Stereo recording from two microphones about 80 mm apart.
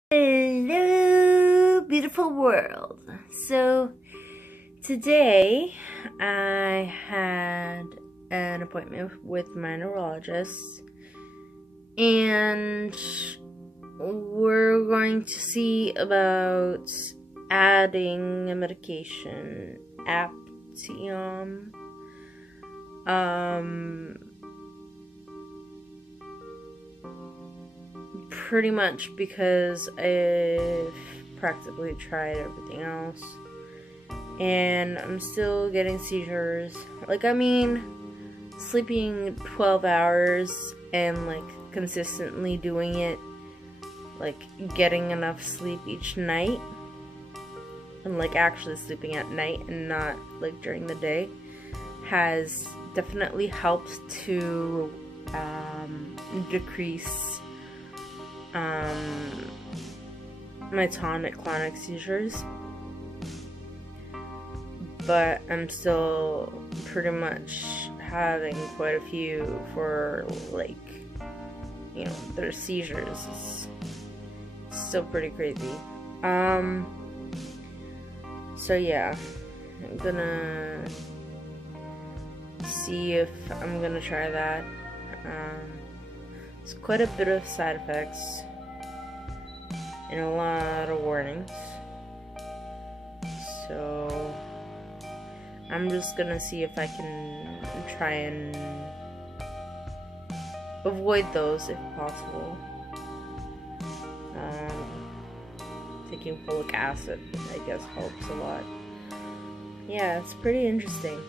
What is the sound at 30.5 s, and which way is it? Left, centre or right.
Music, centre.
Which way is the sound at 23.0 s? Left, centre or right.
Centre.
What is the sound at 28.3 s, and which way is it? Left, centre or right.
Speech, centre.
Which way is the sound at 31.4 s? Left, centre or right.
Centre.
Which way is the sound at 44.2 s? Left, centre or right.
Centre.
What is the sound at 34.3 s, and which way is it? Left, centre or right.
Speech, centre.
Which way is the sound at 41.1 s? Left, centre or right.
Centre.